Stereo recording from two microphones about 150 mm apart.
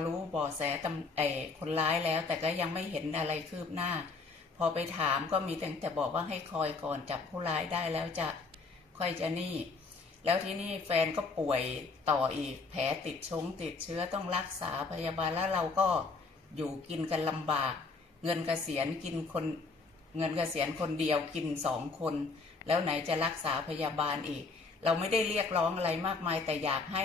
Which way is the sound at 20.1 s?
40° right (ahead or behind).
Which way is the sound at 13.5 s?
40° right (ahead or behind).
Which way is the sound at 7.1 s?
40° right (ahead or behind).